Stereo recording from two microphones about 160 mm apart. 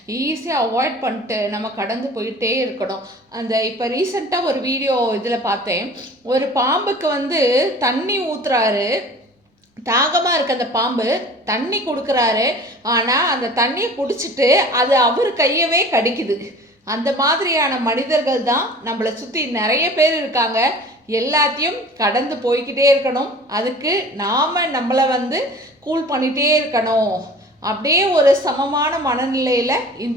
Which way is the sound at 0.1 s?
20° right (ahead or behind).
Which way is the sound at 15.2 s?
20° right (ahead or behind).